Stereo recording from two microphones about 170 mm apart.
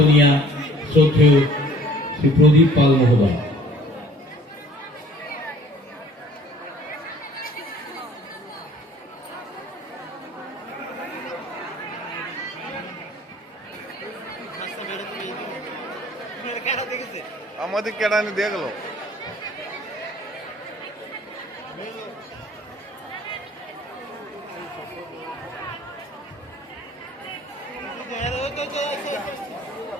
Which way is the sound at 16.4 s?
40° left (ahead or behind).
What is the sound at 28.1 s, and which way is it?
Speech, 45° left (ahead or behind).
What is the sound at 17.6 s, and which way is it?
A man's voice, centre (ahead or behind).